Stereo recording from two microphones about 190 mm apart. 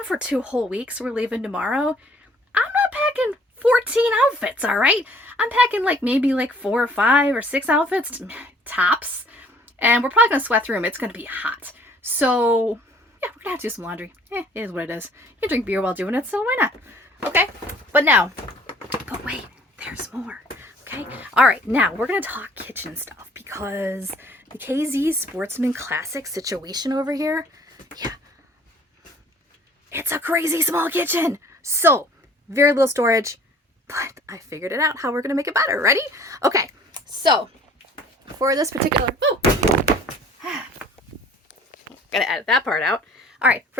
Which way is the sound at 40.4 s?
5° right (ahead or behind).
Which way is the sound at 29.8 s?
10° right (ahead or behind).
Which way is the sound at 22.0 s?
10° right (ahead or behind).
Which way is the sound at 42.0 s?
Centre (ahead or behind).